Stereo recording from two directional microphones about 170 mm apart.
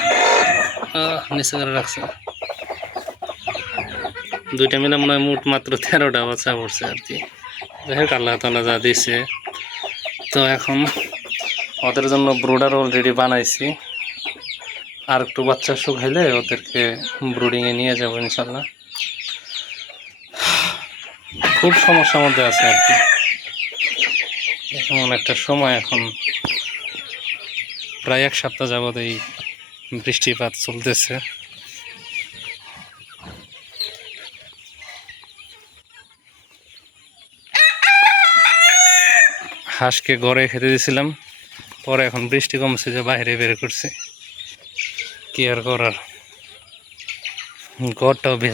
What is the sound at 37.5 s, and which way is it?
Chicken, 65° right (ahead or behind).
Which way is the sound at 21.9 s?
5° right (ahead or behind).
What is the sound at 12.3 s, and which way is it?
Speech, centre (ahead or behind).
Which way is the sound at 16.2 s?
Centre (ahead or behind).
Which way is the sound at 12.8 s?
10° right (ahead or behind).